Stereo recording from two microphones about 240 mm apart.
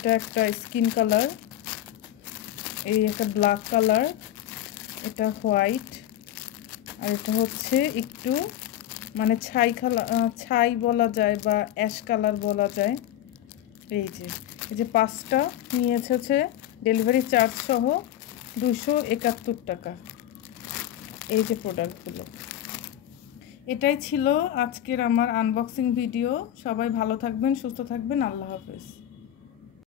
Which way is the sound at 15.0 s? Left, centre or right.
Left.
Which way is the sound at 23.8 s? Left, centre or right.
Left.